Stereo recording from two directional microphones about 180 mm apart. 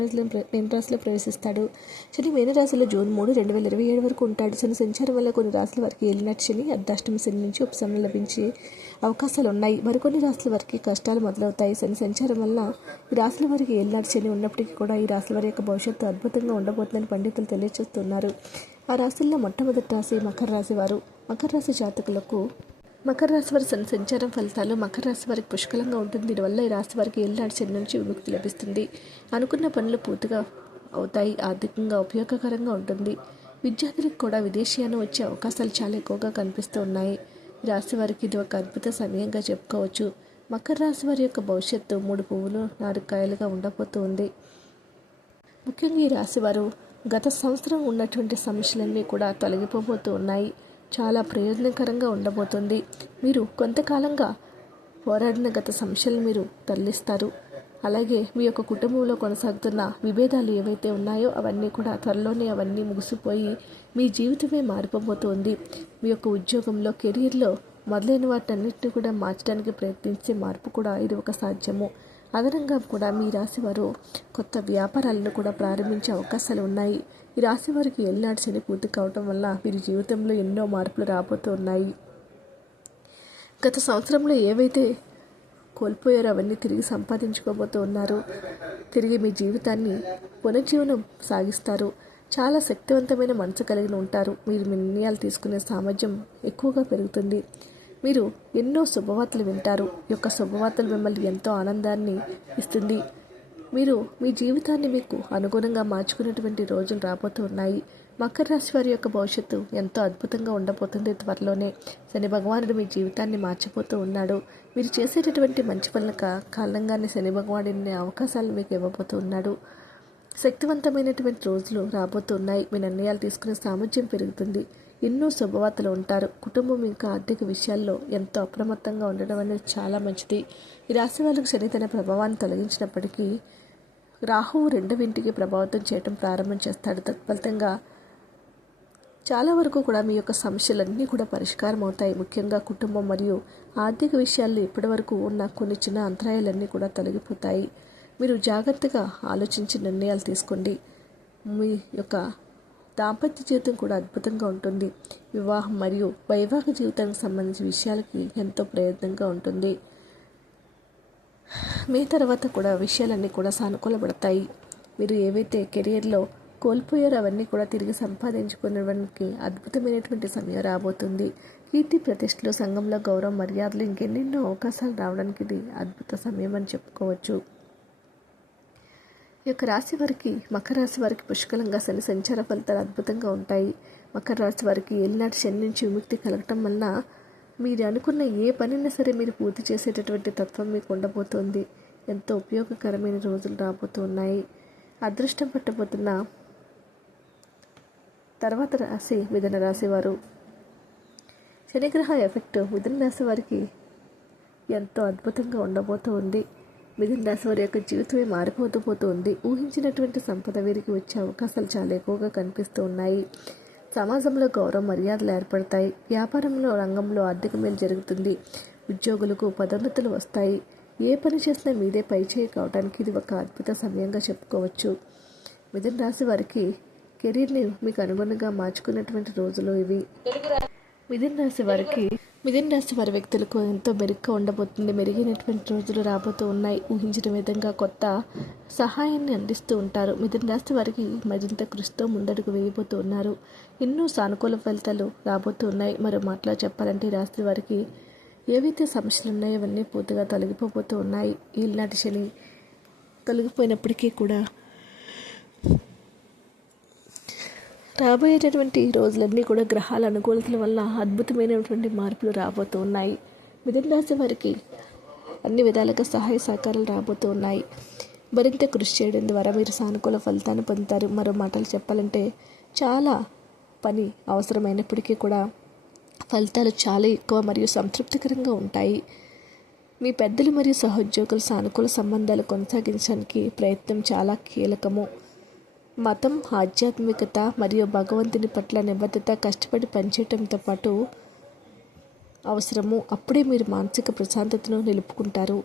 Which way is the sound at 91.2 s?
10° left (ahead or behind).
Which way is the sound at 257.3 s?
20° left (ahead or behind).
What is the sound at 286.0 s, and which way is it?
Speech, 20° left (ahead or behind).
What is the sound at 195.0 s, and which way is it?
A woman's voice, 10° left (ahead or behind).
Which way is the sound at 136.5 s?
10° left (ahead or behind).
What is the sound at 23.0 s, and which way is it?
A woman's voice, 10° left (ahead or behind).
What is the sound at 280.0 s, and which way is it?
Speech, 25° left (ahead or behind).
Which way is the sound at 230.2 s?
25° right (ahead or behind).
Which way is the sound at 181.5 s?
10° left (ahead or behind).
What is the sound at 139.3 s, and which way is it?
Speech, 15° left (ahead or behind).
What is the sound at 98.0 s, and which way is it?
Speech, 10° left (ahead or behind).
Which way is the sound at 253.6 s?
35° left (ahead or behind).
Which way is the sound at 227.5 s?
10° left (ahead or behind).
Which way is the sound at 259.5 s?
10° right (ahead or behind).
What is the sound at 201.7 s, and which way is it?
A woman's voice, 15° left (ahead or behind).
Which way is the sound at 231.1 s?
5° left (ahead or behind).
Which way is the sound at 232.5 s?
30° left (ahead or behind).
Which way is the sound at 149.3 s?
15° left (ahead or behind).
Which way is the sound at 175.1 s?
10° left (ahead or behind).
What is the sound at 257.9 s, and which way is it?
A woman's voice, 30° left (ahead or behind).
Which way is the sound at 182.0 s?
10° left (ahead or behind).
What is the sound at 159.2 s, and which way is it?
A woman's voice, 15° left (ahead or behind).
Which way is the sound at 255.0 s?
45° left (ahead or behind).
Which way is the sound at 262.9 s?
15° left (ahead or behind).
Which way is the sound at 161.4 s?
15° left (ahead or behind).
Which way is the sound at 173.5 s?
10° left (ahead or behind).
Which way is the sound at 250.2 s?
10° left (ahead or behind).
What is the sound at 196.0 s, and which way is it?
Speech, 10° right (ahead or behind).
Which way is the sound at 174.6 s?
10° right (ahead or behind).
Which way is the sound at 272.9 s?
25° left (ahead or behind).